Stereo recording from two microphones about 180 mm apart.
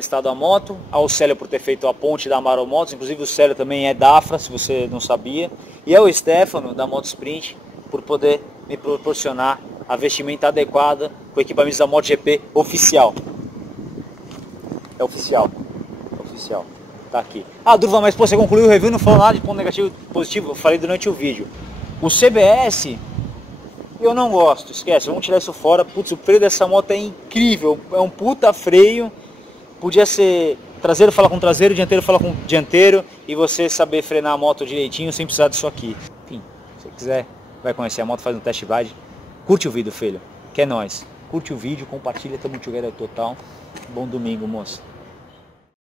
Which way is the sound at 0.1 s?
Centre (ahead or behind).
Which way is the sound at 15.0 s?
25° right (ahead or behind).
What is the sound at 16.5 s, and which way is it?
Speech, 25° right (ahead or behind).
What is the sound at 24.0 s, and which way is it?
A man's voice, centre (ahead or behind).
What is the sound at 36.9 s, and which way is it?
A man's voice, 5° right (ahead or behind).